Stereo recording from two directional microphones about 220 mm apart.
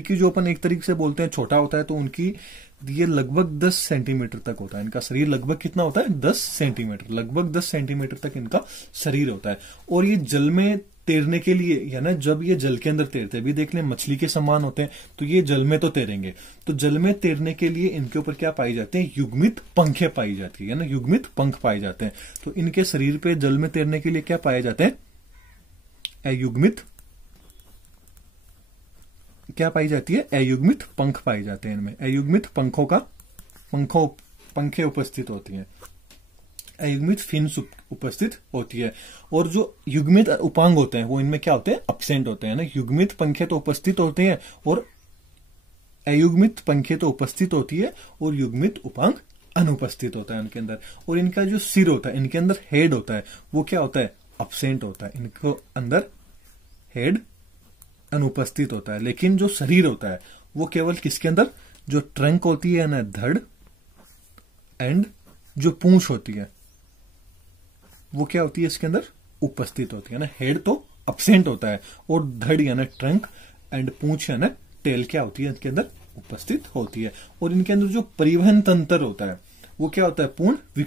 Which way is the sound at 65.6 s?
40° right (ahead or behind).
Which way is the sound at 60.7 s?
35° right (ahead or behind).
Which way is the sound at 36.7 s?
40° right (ahead or behind).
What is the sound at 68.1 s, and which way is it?
Speech, 40° right (ahead or behind).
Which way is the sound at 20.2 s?
35° right (ahead or behind).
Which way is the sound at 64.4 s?
40° right (ahead or behind).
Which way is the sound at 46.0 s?
35° right (ahead or behind).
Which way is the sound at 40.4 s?
35° right (ahead or behind).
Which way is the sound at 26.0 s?
40° right (ahead or behind).